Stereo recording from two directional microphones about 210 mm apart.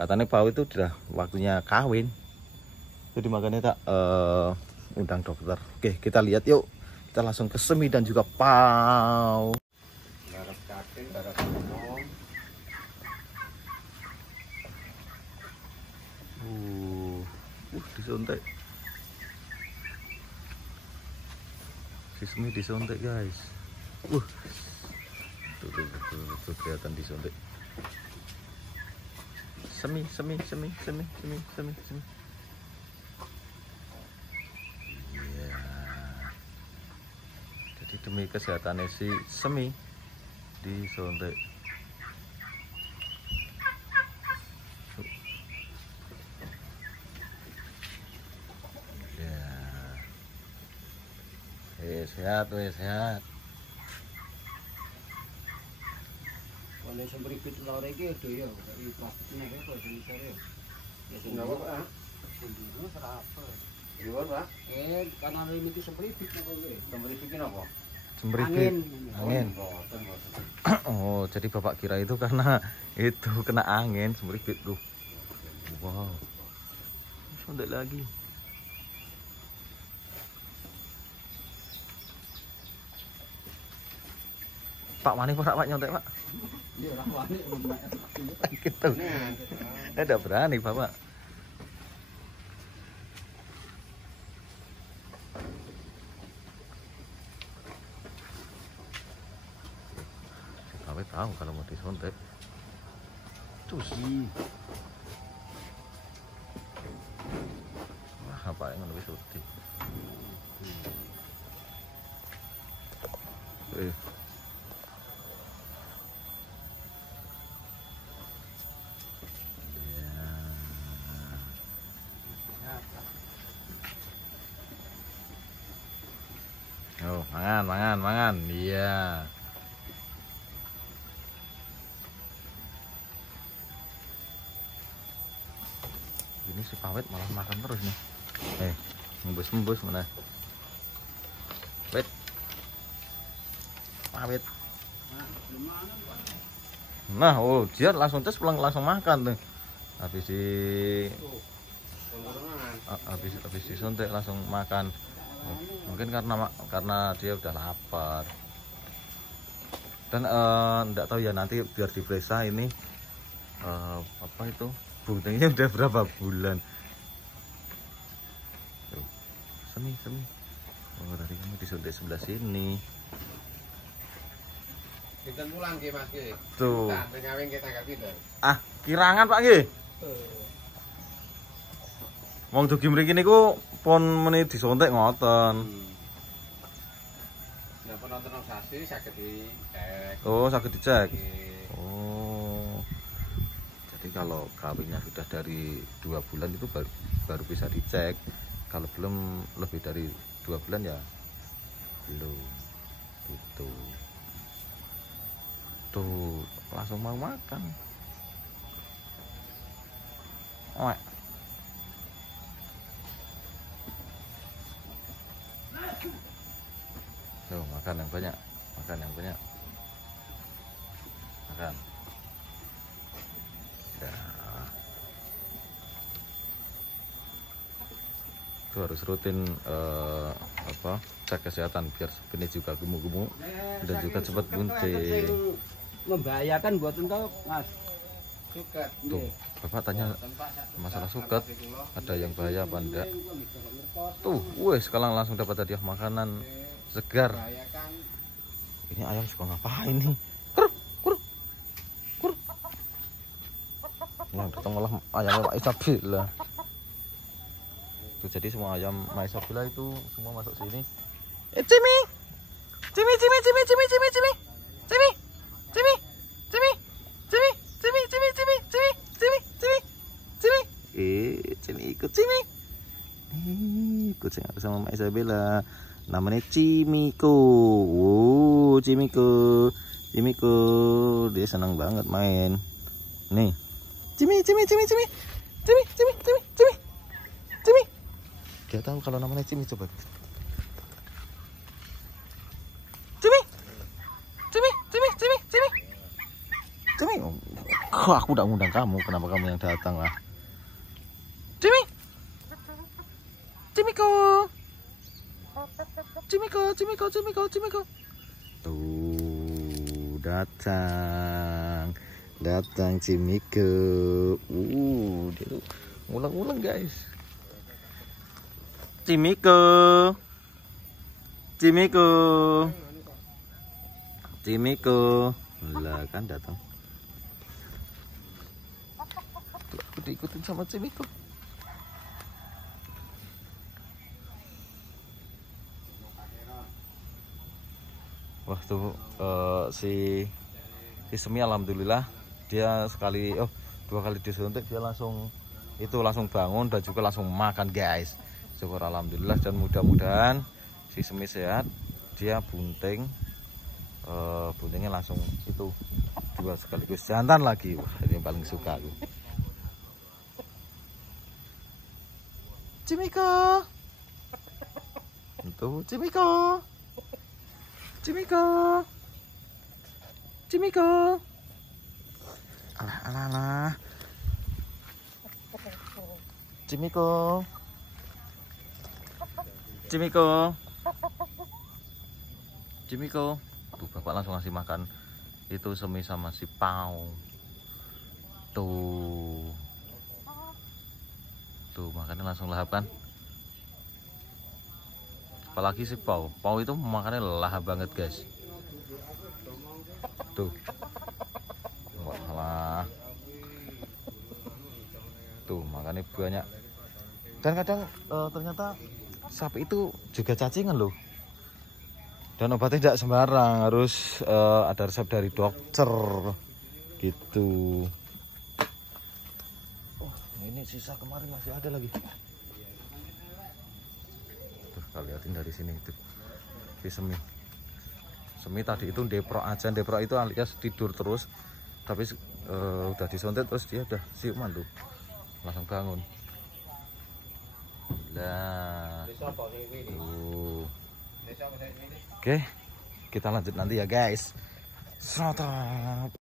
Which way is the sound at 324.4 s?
10° right (ahead or behind).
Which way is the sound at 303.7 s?
10° right (ahead or behind).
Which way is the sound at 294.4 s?
10° right (ahead or behind).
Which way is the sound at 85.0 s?
10° right (ahead or behind).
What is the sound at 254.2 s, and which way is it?
Speech, 10° right (ahead or behind).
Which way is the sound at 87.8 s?
10° right (ahead or behind).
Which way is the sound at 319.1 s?
10° right (ahead or behind).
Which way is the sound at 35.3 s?
10° right (ahead or behind).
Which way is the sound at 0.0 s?
5° left (ahead or behind).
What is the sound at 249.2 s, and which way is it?
Dog, 10° right (ahead or behind).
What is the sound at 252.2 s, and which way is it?
Chicken, 10° right (ahead or behind).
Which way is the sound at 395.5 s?
5° right (ahead or behind).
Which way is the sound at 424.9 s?
15° right (ahead or behind).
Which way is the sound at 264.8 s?
10° right (ahead or behind).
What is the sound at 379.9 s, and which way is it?
Speech, 10° right (ahead or behind).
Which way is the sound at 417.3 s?
45° right (ahead or behind).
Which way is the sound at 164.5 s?
10° right (ahead or behind).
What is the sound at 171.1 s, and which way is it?
A man's voice, 10° right (ahead or behind).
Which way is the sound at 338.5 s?
10° right (ahead or behind).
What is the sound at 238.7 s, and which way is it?
Speech, 5° right (ahead or behind).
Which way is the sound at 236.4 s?
Centre (ahead or behind).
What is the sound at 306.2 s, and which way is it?
Speech, 5° right (ahead or behind).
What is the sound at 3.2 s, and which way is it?
Speech, 5° right (ahead or behind).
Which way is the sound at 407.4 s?
15° right (ahead or behind).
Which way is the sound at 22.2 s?
10° right (ahead or behind).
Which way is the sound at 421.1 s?
35° right (ahead or behind).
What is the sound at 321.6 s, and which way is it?
Speech, 10° right (ahead or behind).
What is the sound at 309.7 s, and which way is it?
Speech, 10° right (ahead or behind).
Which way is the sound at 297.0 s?
15° right (ahead or behind).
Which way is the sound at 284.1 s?
15° right (ahead or behind).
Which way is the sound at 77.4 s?
10° right (ahead or behind).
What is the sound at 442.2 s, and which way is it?
Speech, 10° right (ahead or behind).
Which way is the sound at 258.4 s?
10° right (ahead or behind).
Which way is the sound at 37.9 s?
10° right (ahead or behind).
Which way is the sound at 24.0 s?
5° right (ahead or behind).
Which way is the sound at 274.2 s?
10° right (ahead or behind).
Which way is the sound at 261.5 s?
20° right (ahead or behind).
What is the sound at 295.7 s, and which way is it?
Dog, 30° right (ahead or behind).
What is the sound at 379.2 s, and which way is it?
Chicken, 25° right (ahead or behind).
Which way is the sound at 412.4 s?
5° right (ahead or behind).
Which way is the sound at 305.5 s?
35° right (ahead or behind).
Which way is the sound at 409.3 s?
5° right (ahead or behind).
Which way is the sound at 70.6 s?
10° right (ahead or behind).